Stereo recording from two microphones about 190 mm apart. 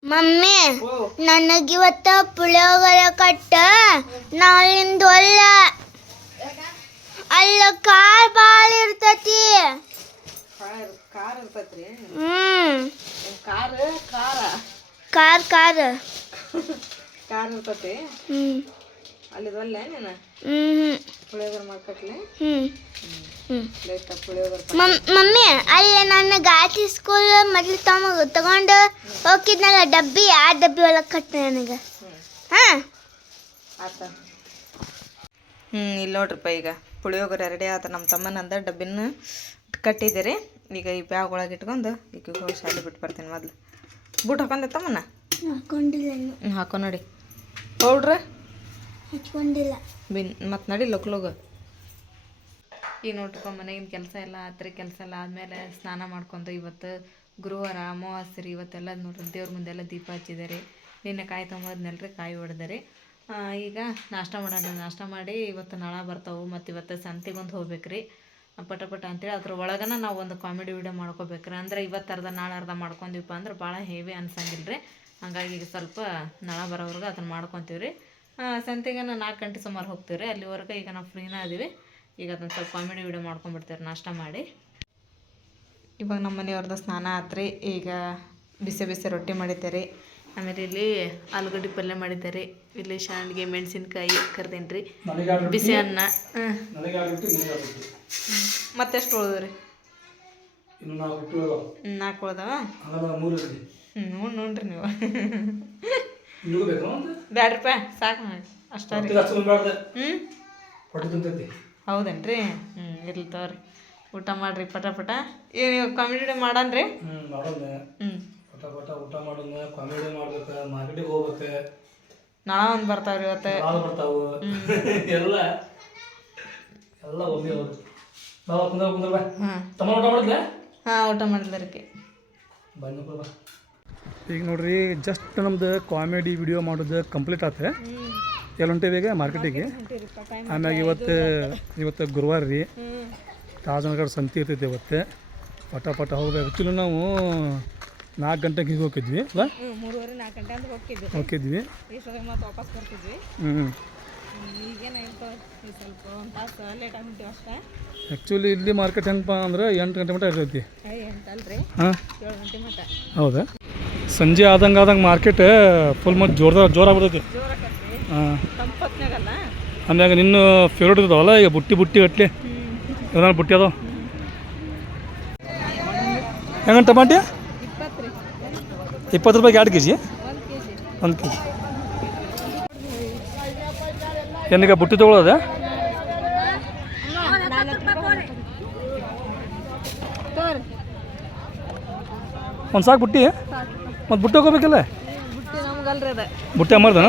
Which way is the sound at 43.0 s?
5° left (ahead or behind).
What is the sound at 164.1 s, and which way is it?
Speech, 20° right (ahead or behind).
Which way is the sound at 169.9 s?
25° right (ahead or behind).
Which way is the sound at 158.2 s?
20° right (ahead or behind).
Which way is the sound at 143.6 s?
15° right (ahead or behind).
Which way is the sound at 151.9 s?
35° right (ahead or behind).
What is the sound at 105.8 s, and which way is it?
Hiccup, 10° right (ahead or behind).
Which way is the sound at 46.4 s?
15° right (ahead or behind).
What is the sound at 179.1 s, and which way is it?
Speech, 10° right (ahead or behind).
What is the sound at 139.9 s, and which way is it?
Speech, 40° right (ahead or behind).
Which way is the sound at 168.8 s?
65° right (ahead or behind).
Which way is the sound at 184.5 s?
10° right (ahead or behind).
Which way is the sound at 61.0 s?
Centre (ahead or behind).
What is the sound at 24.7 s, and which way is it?
A child's voice, centre (ahead or behind).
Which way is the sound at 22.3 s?
Centre (ahead or behind).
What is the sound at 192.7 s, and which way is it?
Speech, 15° right (ahead or behind).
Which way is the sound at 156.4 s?
35° right (ahead or behind).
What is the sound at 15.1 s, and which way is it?
Child singing, centre (ahead or behind).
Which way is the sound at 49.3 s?
20° right (ahead or behind).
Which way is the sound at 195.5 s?
25° right (ahead or behind).